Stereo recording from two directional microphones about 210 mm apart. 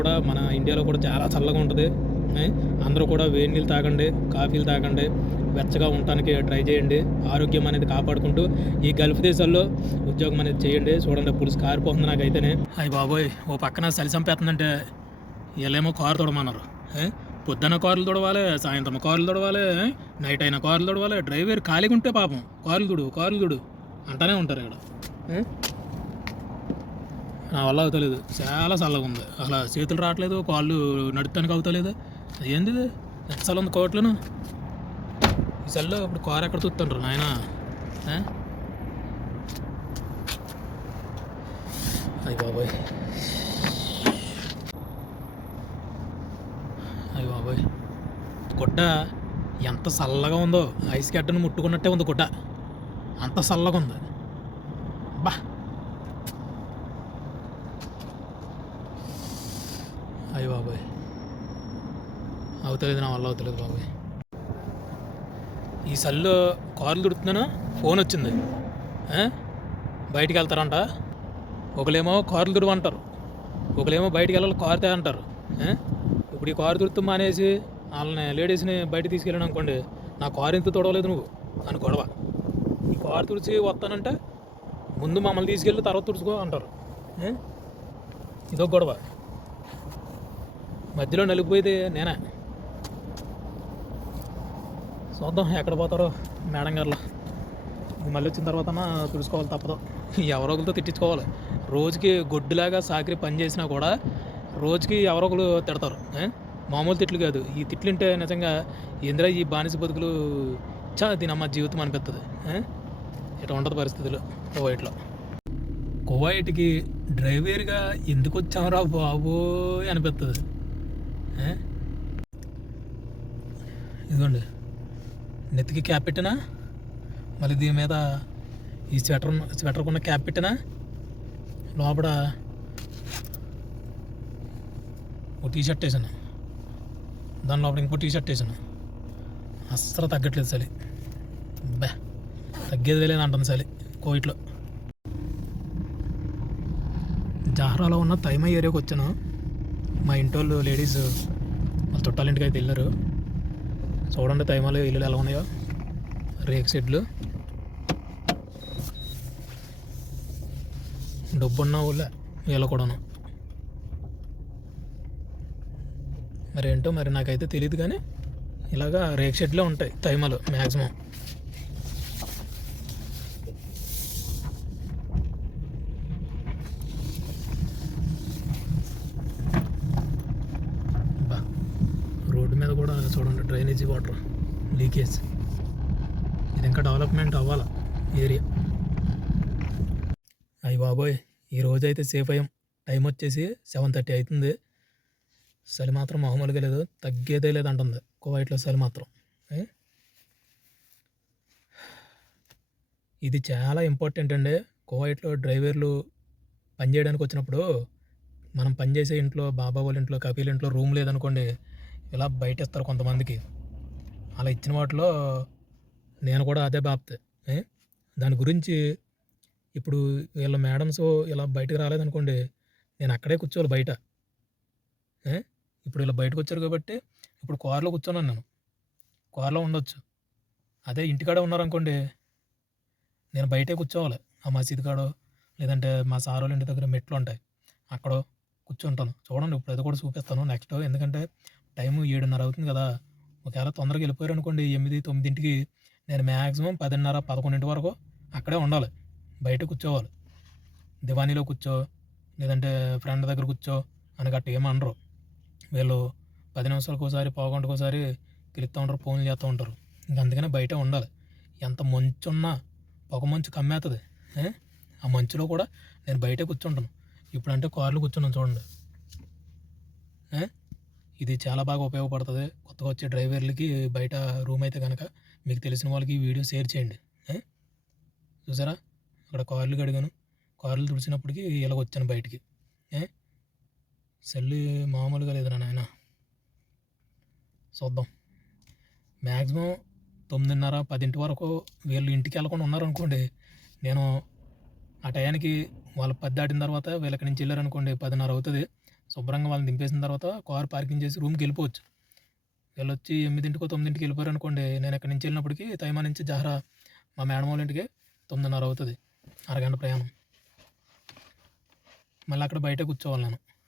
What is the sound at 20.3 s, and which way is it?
Speech, 5° right (ahead or behind).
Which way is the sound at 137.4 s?
Centre (ahead or behind).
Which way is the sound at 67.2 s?
5° right (ahead or behind).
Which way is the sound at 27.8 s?
5° right (ahead or behind).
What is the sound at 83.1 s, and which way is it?
Speech, 5° right (ahead or behind).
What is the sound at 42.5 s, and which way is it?
Vehicle, 15° right (ahead or behind).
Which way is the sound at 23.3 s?
40° right (ahead or behind).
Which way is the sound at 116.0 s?
5° right (ahead or behind).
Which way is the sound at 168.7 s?
10° right (ahead or behind).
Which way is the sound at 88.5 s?
5° right (ahead or behind).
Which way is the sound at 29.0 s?
5° right (ahead or behind).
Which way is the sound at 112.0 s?
10° right (ahead or behind).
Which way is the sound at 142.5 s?
5° right (ahead or behind).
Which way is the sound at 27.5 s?
15° left (ahead or behind).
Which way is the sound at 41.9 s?
10° right (ahead or behind).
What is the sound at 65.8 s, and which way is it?
Speech, 5° right (ahead or behind).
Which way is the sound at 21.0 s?
55° left (ahead or behind).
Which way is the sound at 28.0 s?
45° left (ahead or behind).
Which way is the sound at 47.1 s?
Centre (ahead or behind).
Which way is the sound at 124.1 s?
5° right (ahead or behind).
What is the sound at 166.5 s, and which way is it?
A man's voice, centre (ahead or behind).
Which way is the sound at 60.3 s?
10° right (ahead or behind).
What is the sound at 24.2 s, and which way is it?
A man's voice, 10° right (ahead or behind).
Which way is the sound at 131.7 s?
5° right (ahead or behind).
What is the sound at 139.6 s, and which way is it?
Speech, 10° right (ahead or behind).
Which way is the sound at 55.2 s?
5° right (ahead or behind).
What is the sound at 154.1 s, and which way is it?
Speech, 10° right (ahead or behind).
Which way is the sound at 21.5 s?
5° right (ahead or behind).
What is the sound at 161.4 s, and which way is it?
A man's voice, centre (ahead or behind).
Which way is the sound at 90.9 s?
5° right (ahead or behind).